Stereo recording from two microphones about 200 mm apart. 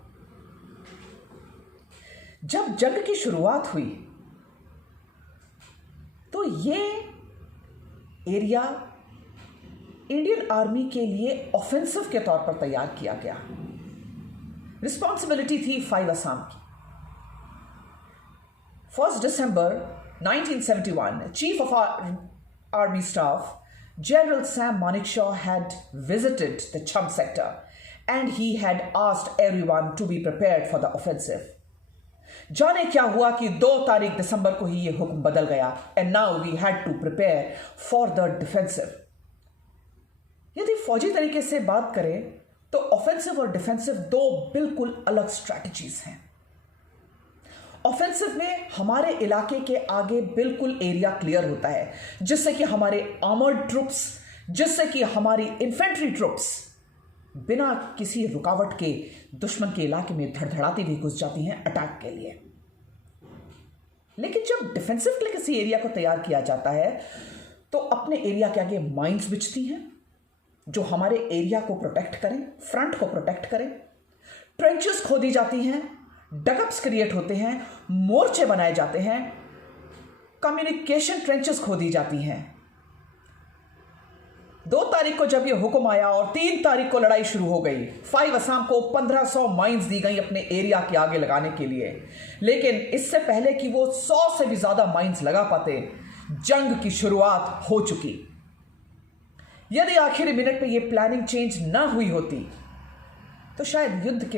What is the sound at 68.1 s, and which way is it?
A woman's voice, 15° right (ahead or behind).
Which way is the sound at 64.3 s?
15° right (ahead or behind).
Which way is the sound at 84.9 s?
15° right (ahead or behind).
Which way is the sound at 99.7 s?
15° right (ahead or behind).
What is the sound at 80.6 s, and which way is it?
A woman's voice, 15° right (ahead or behind).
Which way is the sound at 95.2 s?
15° right (ahead or behind).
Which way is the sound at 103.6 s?
15° right (ahead or behind).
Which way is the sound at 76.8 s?
15° right (ahead or behind).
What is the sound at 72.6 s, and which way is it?
A woman's voice, 15° right (ahead or behind).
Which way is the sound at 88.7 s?
15° right (ahead or behind).